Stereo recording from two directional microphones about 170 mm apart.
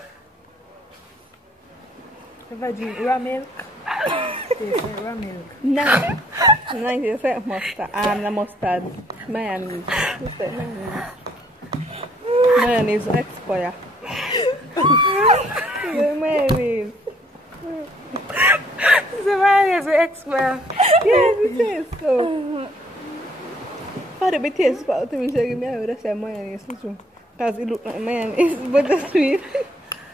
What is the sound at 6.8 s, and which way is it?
Speech, 10° right (ahead or behind).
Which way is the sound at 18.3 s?
10° right (ahead or behind).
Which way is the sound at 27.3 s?
5° right (ahead or behind).